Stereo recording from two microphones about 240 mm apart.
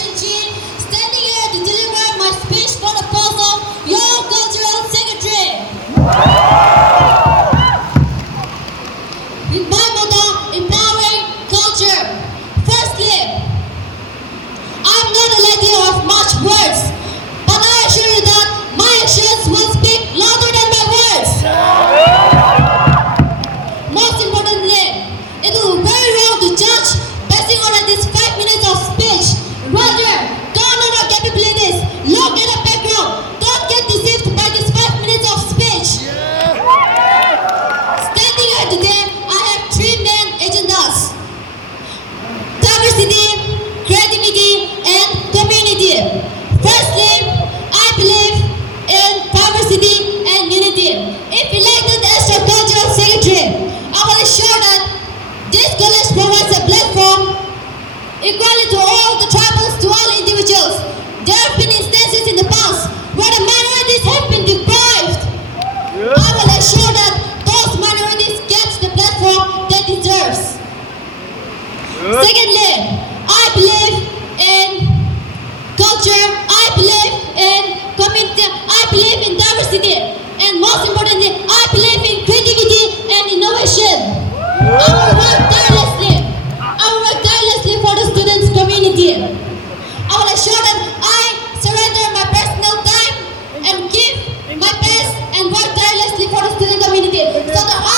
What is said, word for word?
Standing here to deliver my speech for the proposal, your cultural secretary. In my motto, empowering culture. Firstly, I'm not a lady of much words, but I assure you that my actions will speak louder than my words. Most importantly, it will be very wrong to judge basing on these five minutes of speech. Rather, count on our capabilities, look at our background, don't get deceived by these five minutes of speech. Standing here today, I have three main agendas: diversity, creativity, and community. Firstly, I believe in diversity and unity. If elected as your cultural secretary, I will ensure that this college provides a platform equally to all the tribals, to all individuals. There have been instances in the past where the minorities have been deprived. Yeah. I will ensure that those minorities get the platform they deserve. Yeah. Secondly, I believe in culture, I believe in community, I believe in diversity, and most importantly, I believe in creativity and innovation. Yeah. I will work tirelessly. I will work tirelessly for the students' community. I will ensure that I surrender my personal time and give my best and work tirelessly for the student community so that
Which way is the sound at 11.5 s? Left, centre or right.
Right.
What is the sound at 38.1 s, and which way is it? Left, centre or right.
Music, right.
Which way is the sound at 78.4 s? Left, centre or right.
Right.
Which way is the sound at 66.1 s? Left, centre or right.
Right.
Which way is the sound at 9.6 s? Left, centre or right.
Right.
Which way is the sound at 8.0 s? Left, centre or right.
Centre.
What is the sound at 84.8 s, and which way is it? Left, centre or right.
Music, centre.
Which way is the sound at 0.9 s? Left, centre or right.
Right.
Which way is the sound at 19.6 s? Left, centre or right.
Right.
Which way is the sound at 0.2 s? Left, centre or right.
Right.